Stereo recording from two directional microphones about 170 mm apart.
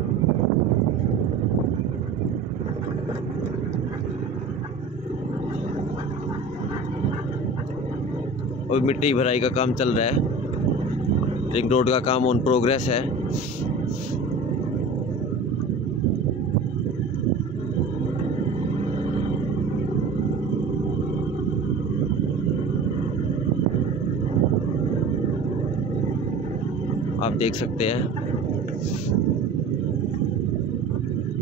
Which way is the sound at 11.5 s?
35° left (ahead or behind).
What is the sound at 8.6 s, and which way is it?
Speech, 40° left (ahead or behind).